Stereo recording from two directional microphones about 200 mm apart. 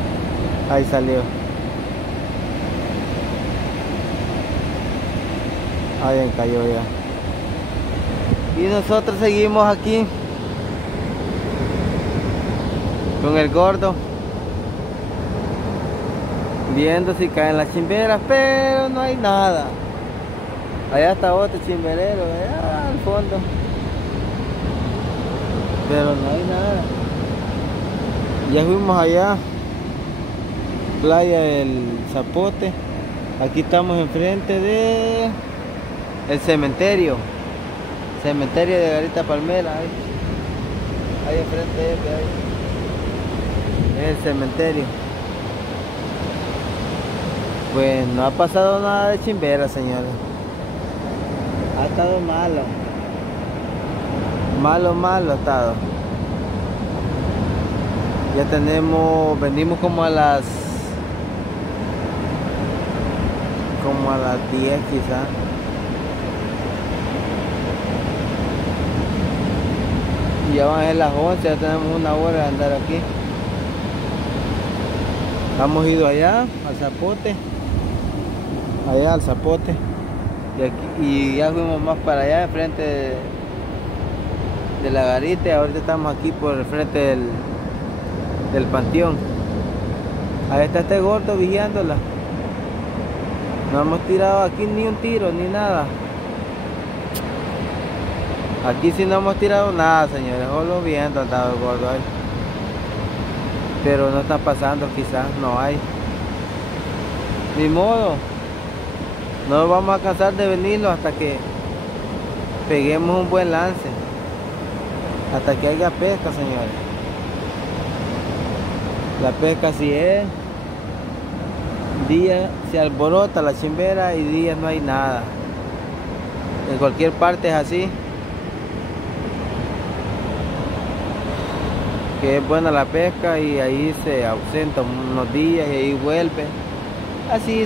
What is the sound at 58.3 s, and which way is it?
Speech, 15° right (ahead or behind).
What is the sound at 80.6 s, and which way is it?
Speech, centre (ahead or behind).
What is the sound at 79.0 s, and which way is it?
Speech, 20° right (ahead or behind).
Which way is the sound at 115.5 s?
15° right (ahead or behind).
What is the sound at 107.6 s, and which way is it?
Speech, 5° left (ahead or behind).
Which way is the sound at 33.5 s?
30° right (ahead or behind).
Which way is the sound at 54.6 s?
20° right (ahead or behind).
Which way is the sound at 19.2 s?
5° left (ahead or behind).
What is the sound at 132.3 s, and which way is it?
Speech, 5° right (ahead or behind).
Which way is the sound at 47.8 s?
10° right (ahead or behind).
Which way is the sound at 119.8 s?
40° right (ahead or behind).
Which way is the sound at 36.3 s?
Centre (ahead or behind).